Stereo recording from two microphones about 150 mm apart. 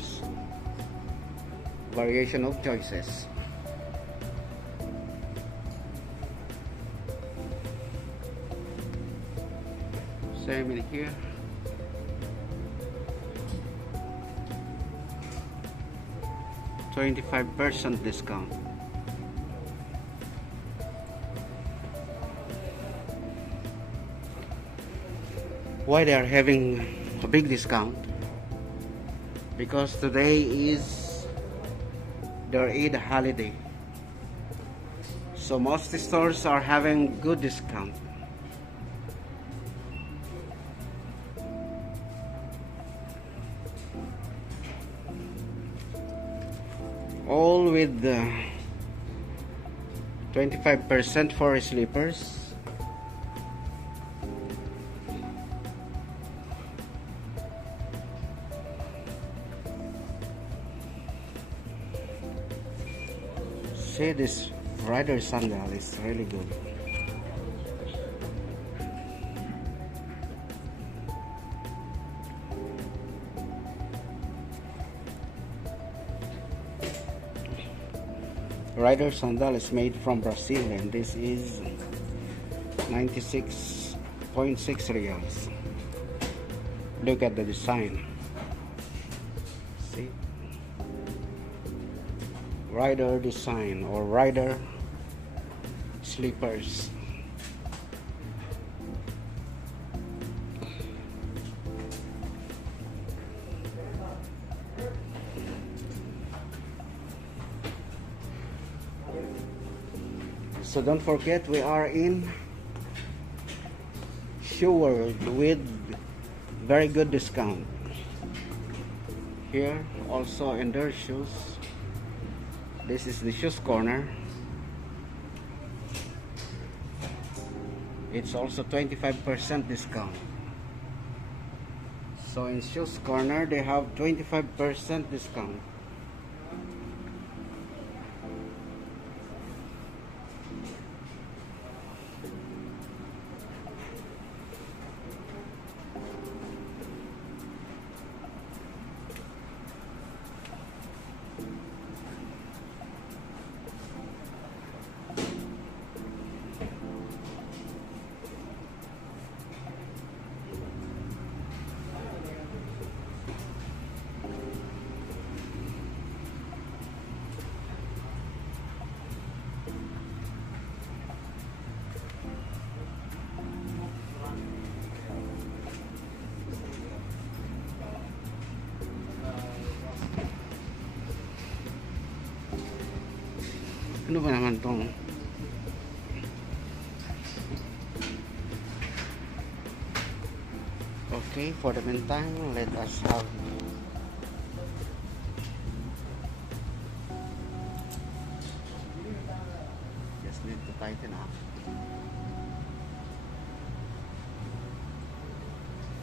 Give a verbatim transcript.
variation of choices. Same in here. twenty-five percent discount. Why they are having a big discount? Because today is their Eid holiday, so most stores are having good discount. All with the twenty-five percent for slippers. See, this rider sandal is really good. Rider sandal is made from Brazil, and this is ninety-six point six reals. Look at the design. See? Rider design or rider slippers. So don't forget, we are in Shoe World with very good discount. Here also in their shoes. This is the shoes corner. It's also twenty-five percent discount. So in shoes corner they have twenty-five percent discount. Ano ba naman tong okay, for the meantime, let us have just need to tighten up.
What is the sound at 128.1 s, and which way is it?
Speech, 10° right (ahead or behind).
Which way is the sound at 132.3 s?
20° right (ahead or behind).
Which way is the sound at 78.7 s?
5° right (ahead or behind).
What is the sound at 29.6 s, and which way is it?
A man's voice, 10° right (ahead or behind).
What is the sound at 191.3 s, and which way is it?
Speech, 15° right (ahead or behind).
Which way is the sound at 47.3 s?
10° right (ahead or behind).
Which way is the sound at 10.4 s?
Centre (ahead or behind).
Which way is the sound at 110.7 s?
20° right (ahead or behind).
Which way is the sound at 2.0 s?
20° right (ahead or behind).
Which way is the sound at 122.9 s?
15° right (ahead or behind).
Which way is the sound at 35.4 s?
15° right (ahead or behind).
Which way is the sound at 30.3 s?
35° right (ahead or behind).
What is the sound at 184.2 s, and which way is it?
Speech, 5° left (ahead or behind).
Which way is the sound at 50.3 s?
5° right (ahead or behind).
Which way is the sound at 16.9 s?
10° right (ahead or behind).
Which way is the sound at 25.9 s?
15° right (ahead or behind).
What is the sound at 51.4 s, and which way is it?
Speech, 10° left (ahead or behind).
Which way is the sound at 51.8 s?
25° left (ahead or behind).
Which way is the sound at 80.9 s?
15° right (ahead or behind).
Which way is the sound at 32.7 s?
20° right (ahead or behind).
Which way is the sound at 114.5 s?
20° right (ahead or behind).